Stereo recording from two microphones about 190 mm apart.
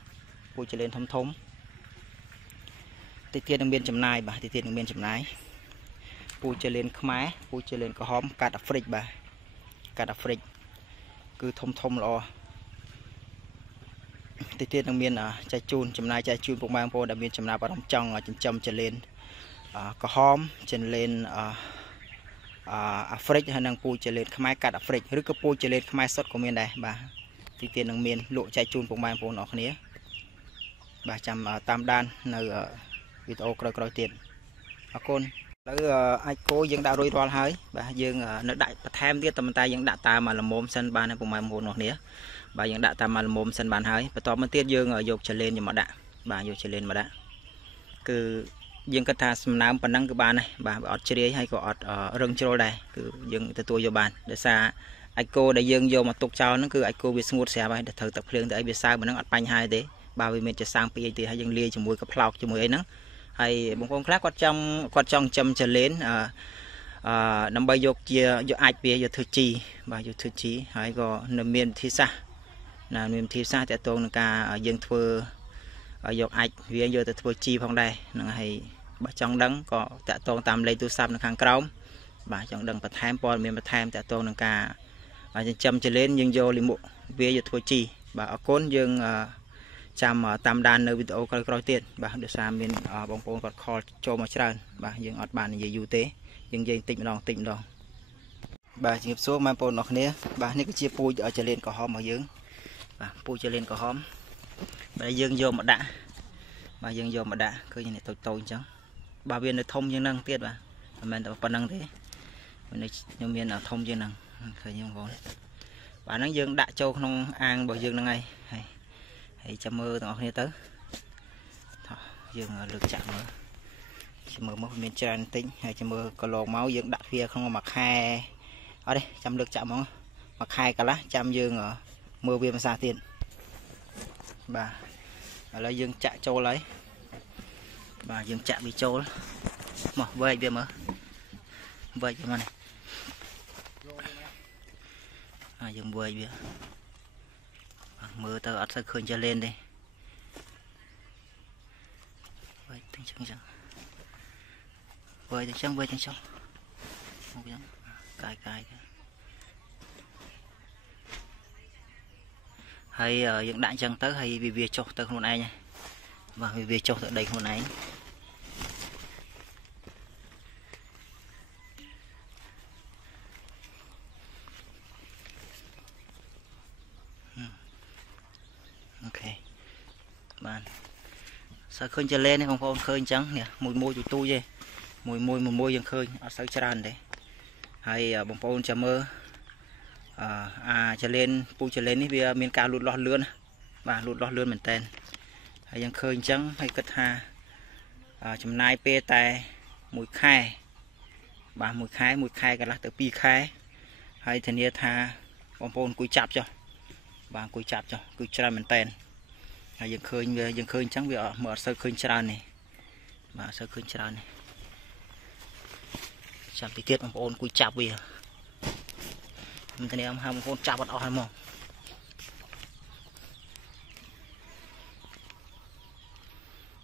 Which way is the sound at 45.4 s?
5° right (ahead or behind).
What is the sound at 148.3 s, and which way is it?
Speech, 10° right (ahead or behind).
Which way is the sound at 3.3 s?
15° right (ahead or behind).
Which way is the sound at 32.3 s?
20° right (ahead or behind).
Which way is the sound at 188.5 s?
15° right (ahead or behind).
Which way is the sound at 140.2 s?
5° right (ahead or behind).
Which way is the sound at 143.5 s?
15° right (ahead or behind).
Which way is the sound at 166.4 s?
25° right (ahead or behind).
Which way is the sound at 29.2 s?
15° right (ahead or behind).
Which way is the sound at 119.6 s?
Centre (ahead or behind).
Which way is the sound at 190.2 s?
15° right (ahead or behind).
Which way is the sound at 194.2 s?
10° right (ahead or behind).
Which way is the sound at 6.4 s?
Centre (ahead or behind).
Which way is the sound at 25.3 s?
15° right (ahead or behind).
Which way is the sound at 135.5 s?
15° right (ahead or behind).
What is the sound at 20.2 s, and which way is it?
Speech, centre (ahead or behind).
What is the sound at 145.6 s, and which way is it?
Speech, 15° right (ahead or behind).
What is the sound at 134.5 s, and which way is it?
Speech, 25° right (ahead or behind).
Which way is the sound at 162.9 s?
10° right (ahead or behind).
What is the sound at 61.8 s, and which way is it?
Speech, 15° right (ahead or behind).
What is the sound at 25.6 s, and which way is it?
Speech, centre (ahead or behind).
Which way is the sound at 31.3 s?
15° right (ahead or behind).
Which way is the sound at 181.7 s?
5° left (ahead or behind).